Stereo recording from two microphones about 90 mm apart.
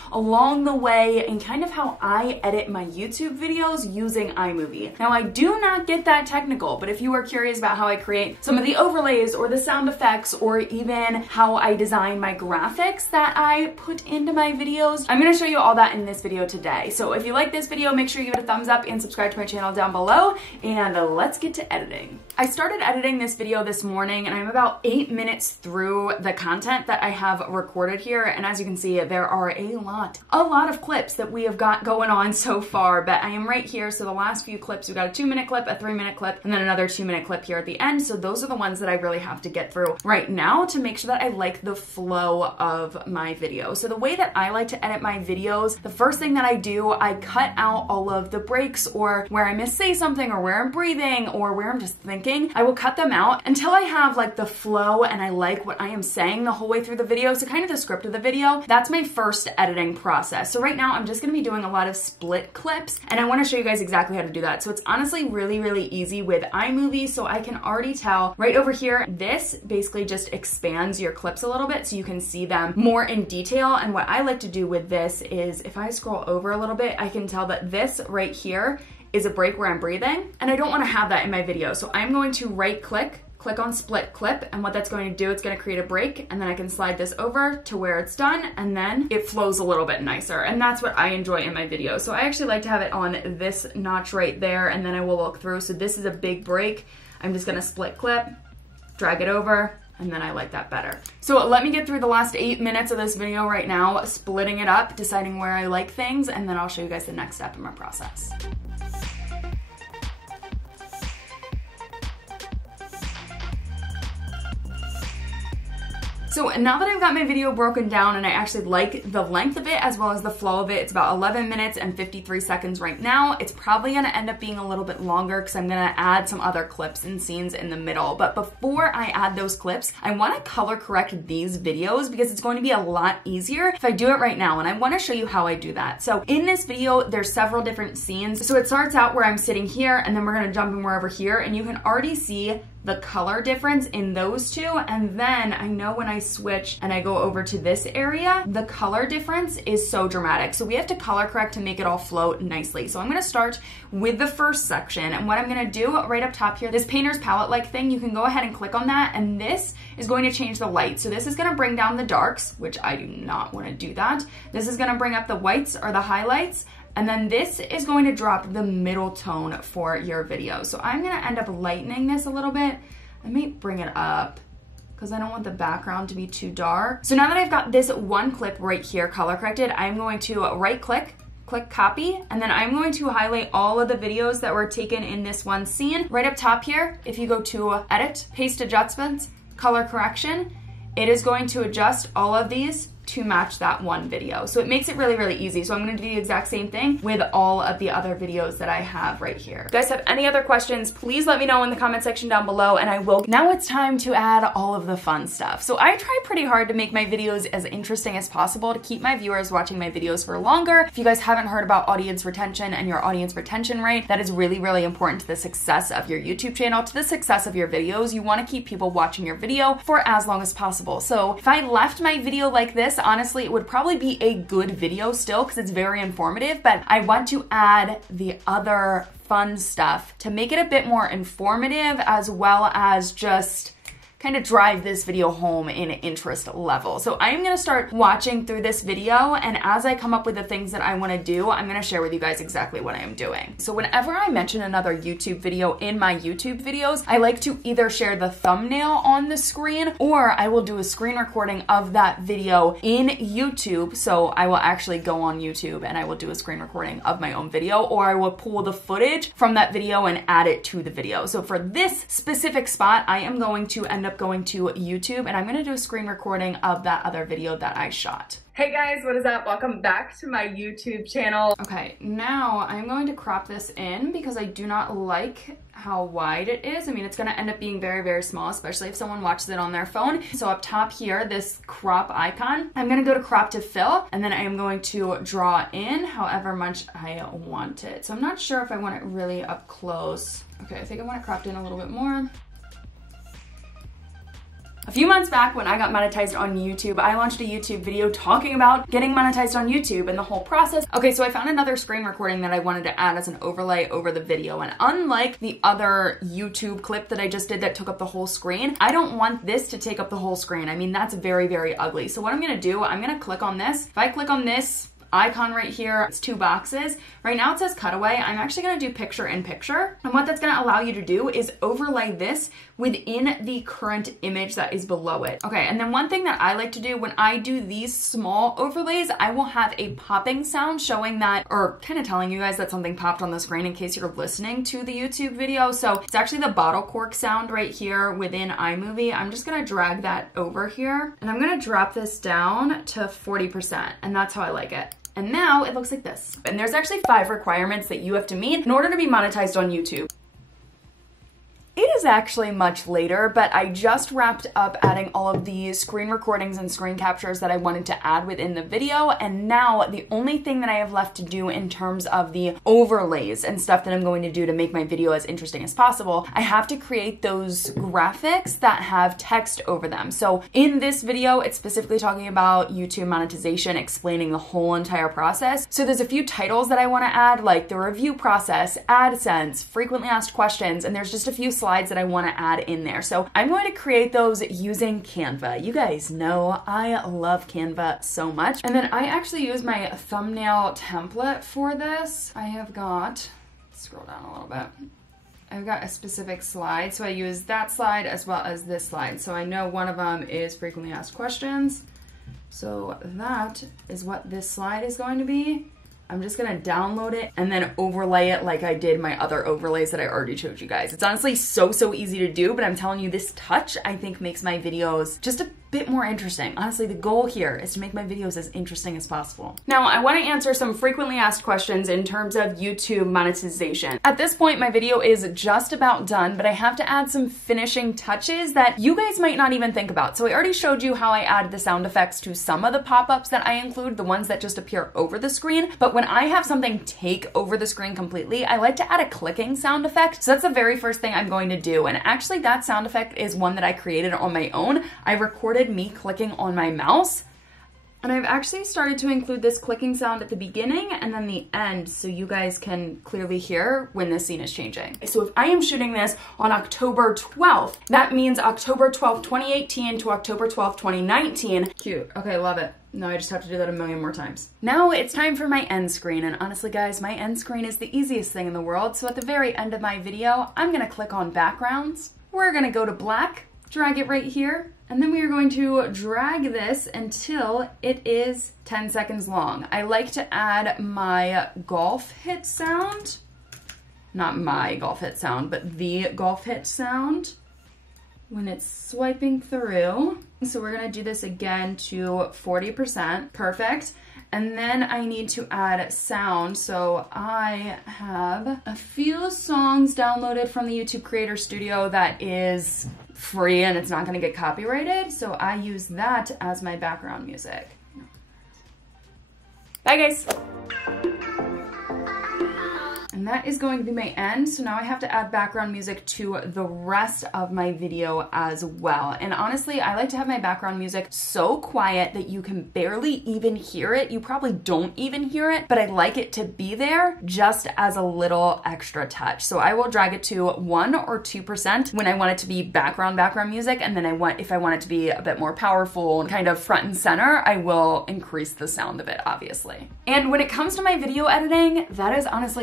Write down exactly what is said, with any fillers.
along the way and kind of how I edit my YouTube videos using iMovie. Now, I do not get that technical, but if you are curious about how I create some of the overlays or the sound effects or even how I design my graphics that I put into my videos, I'm gonna show you all that in this video today. So if you like this video, make sure you give it a thumbs up and subscribe to my channel down below, and let's get to editing. I started editing this video this morning and I'm about eight minutes through the content that I have recorded here, and as you can see, there are a lot, a lot of clips that we have got going on so far, but I am right here. So the last few clips, we got a two minute clip, a three minute clip, and then another two minute clip here at the end. So those are the ones that I really have to get through right now to make sure that I like the flow of my video. So the way that I like to edit my videos, the first thing that I do, I cut out all of the breaks or where I missay something or where I'm breathing or where I'm just thinking. I will cut them out until I have like the flow and I like what I am saying the whole way through the video. So kind of the script of the video, that's my first editing process. So right now I'm just gonna be doing a lot of split clips and I wanna show you guys exactly how to do that. So it's honestly really, really easy with iMovie. So I can already tell right over here, this basically just expands your clips a little bit so you can see them more in detail. And what I like to do with this is if I scroll over a little bit, I can tell that this right here is a break where I'm breathing, and I don't wanna have that in my video. So I'm going to right click, click on split clip, and what that's going to do, it's gonna create a break, and then I can slide this over to where it's done, and then it flows a little bit nicer. And that's what I enjoy in my videos. So I actually like to have it on this notch right there, and then I will look through. So this is a big break. I'm just gonna split clip, drag it over, and then I like that better. So let me get through the last eight minutes of this video right now, splitting it up, deciding where I like things, and then I'll show you guys the next step in my process. So now that I've got my video broken down and I actually like the length of it as well as the flow of it, it's about eleven minutes and fifty-three seconds right now. It's probably gonna end up being a little bit longer because I'm gonna add some other clips and scenes in the middle. But before I add those clips, I wanna color correct these videos because it's going to be a lot easier if I do it right now. And I wanna show you how I do that. So in this video, there's several different scenes. So it starts out where I'm sitting here and then we're gonna jump in where over here, and you can already see the color difference in those two. And then I know when I switch and I go over to this area, the color difference is so dramatic. So we have to color correct to make it all flow nicely. So I'm gonna start with the first section. And what I'm gonna do right up top here, this painter's palette-like thing, you can go ahead and click on that. And this is going to change the light. So this is gonna bring down the darks, which I do not wanna do that. This is gonna bring up the whites or the highlights. And then this is going to drop the middle tone for your video. So I'm gonna end up lightening this a little bit. I might bring it up because I don't want the background to be too dark. So now that I've got this one clip right here color corrected, I'm going to right click, click copy, and then I'm going to highlight all of the videos that were taken in this one scene. Right up top here, if you go to edit, paste adjustments, color correction, it is going to adjust all of these to match that one video. So it makes it really, really easy. So I'm gonna do the exact same thing with all of the other videos that I have right here. If you guys have any other questions, please let me know in the comment section down below and I will. Now it's time to add all of the fun stuff. So I try pretty hard to make my videos as interesting as possible to keep my viewers watching my videos for longer. If you guys haven't heard about audience retention and your audience retention rate, that is really, really important to the success of your YouTube channel, to the success of your videos. You wanna keep people watching your video for as long as possible. So if I left my video like this, honestly, it would probably be a good video still because it's very informative, but I want to add the other fun stuff to make it a bit more informative as well as just kind of drive this video home in interest level. So I'm gonna start watching through this video, and as I come up with the things that I wanna do, I'm gonna share with you guys exactly what I am doing. So whenever I mention another YouTube video in my YouTube videos, I like to either share the thumbnail on the screen or I will do a screen recording of that video in YouTube. So I will actually go on YouTube and I will do a screen recording of my own video, or I will pull the footage from that video and add it to the video. So for this specific spot, I am going to end up going to YouTube and I'm gonna do a screen recording of that other video that I shot. Hey guys, what is up? Welcome back to my YouTube channel. Okay, now I'm going to crop this in because I do not like how wide it is. I mean, it's gonna end up being very, very small, especially if someone watches it on their phone. So up top here, this crop icon, I'm gonna go to crop to fill, and then I am going to draw in however much I want it. So I'm not sure if I want it really up close. Okay, I think I want it cropped in a little bit more. A few months back when I got monetized on YouTube, I launched a YouTube video talking about getting monetized on YouTube and the whole process. Okay, so I found another screen recording that I wanted to add as an overlay over the video. And unlike the other YouTube clip that I just did that took up the whole screen, I don't want this to take up the whole screen. I mean, that's very, very ugly. So what I'm gonna do, I'm gonna click on this. If I click on this icon right here, it's two boxes. Right now it says cutaway. I'm actually gonna do picture in picture. And what that's gonna allow you to do is overlay this within the current image that is below it. Okay, and then one thing that I like to do when I do these small overlays, I will have a popping sound showing that, or kind of telling you guys that something popped on the screen in case you're listening to the YouTube video. So it's actually the bottle cork sound right here within iMovie. I'm just gonna drag that over here and I'm gonna drop this down to forty percent, and that's how I like it. And now it looks like this. And there's actually five requirements that you have to meet in order to be monetized on YouTube. It is actually much later, but I just wrapped up adding all of the screen recordings and screen captures that I wanted to add within the video, and now the only thing that I have left to do in terms of the overlays and stuff that I'm going to do to make my video as interesting as possible, I have to create those graphics that have text over them. So in this video, it's specifically talking about YouTube monetization, explaining the whole entire process. So there's a few titles that I want to add, like the review process, AdSense, frequently asked questions, and there's just a few slides that I want to add in there. So I'm going to create those using Canva. You guys know I love Canva so much. And then I actually use my thumbnail template for this. I have got, scroll down a little bit. I've got a specific slide. So I use that slide as well as this slide. So I know one of them is frequently asked questions. So that is what this slide is going to be. I'm just gonna download it and then overlay it like I did my other overlays that I already showed you guys. It's honestly so, so easy to do, but I'm telling you, this touch, I think, makes my videos just a bit more interesting. Honestly, the goal here is to make my videos as interesting as possible. Now, I wanna answer some frequently asked questions in terms of YouTube monetization. At this point, my video is just about done, but I have to add some finishing touches that you guys might not even think about. So I already showed you how I add the sound effects to some of the pop-ups that I include, the ones that just appear over the screen, but when I have something take over the screen completely, I like to add a clicking sound effect. So that's the very first thing I'm going to do. And actually that sound effect is one that I created on my own. I recorded me clicking on my mouse. And I've actually started to include this clicking sound at the beginning and then the end so you guys can clearly hear when the scene is changing. So if I am shooting this on October twelfth, that means October twelfth, twenty eighteen to October twelfth, twenty nineteen. Cute. Okay, love it. No, I just have to do that a million more times. Now it's time for my end screen, and honestly guys, my end screen is the easiest thing in the world. So at the very end of my video, I'm gonna click on backgrounds. We're gonna go to black, drag it right here, and then we are going to drag this until it is ten seconds long. I like to add my golf hit sound, not my golf hit sound, but the golf hit sound when it's swiping through. So we're gonna do this again to forty percent, perfect. And then I need to add sound. So I have a few songs downloaded from the YouTube Creator Studio that is free and it's not gonna get copyrighted. So I use that as my background music. Bye guys. And that is going to be my end. So now I have to add background music to the rest of my video as well. And honestly, I like to have my background music so quiet that you can barely even hear it. You probably don't even hear it, but I like it to be there just as a little extra touch. So I will drag it to one or two percent when I want it to be background background music. And then I want, if I want it to be a bit more powerful and kind of front and center, I will increase the sound of it, obviously. And when it comes to my video editing, that is honestly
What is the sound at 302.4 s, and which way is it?
A woman's voice, 5° right (ahead or behind).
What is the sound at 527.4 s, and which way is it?
A woman's voice, centre (ahead or behind).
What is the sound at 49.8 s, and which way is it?
A woman's voice, 10° left (ahead or behind).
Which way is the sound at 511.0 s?
Centre (ahead or behind).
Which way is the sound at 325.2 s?
Centre (ahead or behind).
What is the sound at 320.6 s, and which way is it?
Speech, 15° left (ahead or behind).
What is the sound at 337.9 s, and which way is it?
Speech, 5° left (ahead or behind).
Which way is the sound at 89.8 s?
5° left (ahead or behind).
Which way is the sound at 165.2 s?
15° left (ahead or behind).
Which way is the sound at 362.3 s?
Centre (ahead or behind).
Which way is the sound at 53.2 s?
5° left (ahead or behind).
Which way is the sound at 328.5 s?
Centre (ahead or behind).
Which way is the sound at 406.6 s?
15° left (ahead or behind).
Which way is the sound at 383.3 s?
Centre (ahead or behind).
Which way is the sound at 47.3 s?
Centre (ahead or behind).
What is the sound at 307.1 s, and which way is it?
A woman's voice, 5° right (ahead or behind).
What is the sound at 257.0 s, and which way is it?
Speech, 5° left (ahead or behind).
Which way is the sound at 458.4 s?
15° left (ahead or behind).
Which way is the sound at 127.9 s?
5° left (ahead or behind).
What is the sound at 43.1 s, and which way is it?
Speech, 5° left (ahead or behind).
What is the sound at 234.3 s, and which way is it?
A woman's voice, 5° right (ahead or behind).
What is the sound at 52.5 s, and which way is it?
A woman's voice, 15° left (ahead or behind).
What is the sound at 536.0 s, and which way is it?
A woman's voice, 10° left (ahead or behind).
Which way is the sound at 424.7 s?
5° left (ahead or behind).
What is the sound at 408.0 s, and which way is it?
Speech, 5° left (ahead or behind).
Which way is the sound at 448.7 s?
15° left (ahead or behind).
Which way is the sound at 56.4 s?
5° right (ahead or behind).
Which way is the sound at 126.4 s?
10° left (ahead or behind).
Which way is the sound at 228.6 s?
10° right (ahead or behind).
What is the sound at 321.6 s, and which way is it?
A woman's voice, 5° left (ahead or behind).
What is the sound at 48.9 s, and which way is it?
Speech, 5° right (ahead or behind).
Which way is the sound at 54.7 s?
15° left (ahead or behind).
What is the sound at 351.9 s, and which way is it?
A woman's voice, 5° left (ahead or behind).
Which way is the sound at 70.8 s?
15° left (ahead or behind).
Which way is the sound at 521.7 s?
Centre (ahead or behind).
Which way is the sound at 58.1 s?
5° left (ahead or behind).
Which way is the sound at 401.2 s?
10° left (ahead or behind).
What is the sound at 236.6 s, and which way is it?
Speech, centre (ahead or behind).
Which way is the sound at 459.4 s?
5° left (ahead or behind).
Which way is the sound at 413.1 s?
5° right (ahead or behind).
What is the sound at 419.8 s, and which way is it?
Speech, 15° left (ahead or behind).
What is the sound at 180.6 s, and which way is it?
Speech, 5° left (ahead or behind).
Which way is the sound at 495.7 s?
15° left (ahead or behind).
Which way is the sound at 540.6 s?
15° left (ahead or behind).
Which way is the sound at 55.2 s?
Centre (ahead or behind).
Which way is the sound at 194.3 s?
10° left (ahead or behind).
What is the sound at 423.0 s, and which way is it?
Speech, 5° left (ahead or behind).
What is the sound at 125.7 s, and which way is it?
Speech, centre (ahead or behind).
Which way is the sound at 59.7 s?
Centre (ahead or behind).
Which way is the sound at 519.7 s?
15° left (ahead or behind).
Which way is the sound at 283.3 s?
10° left (ahead or behind).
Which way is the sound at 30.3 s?
15° left (ahead or behind).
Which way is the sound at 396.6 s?
5° left (ahead or behind).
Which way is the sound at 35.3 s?
15° left (ahead or behind).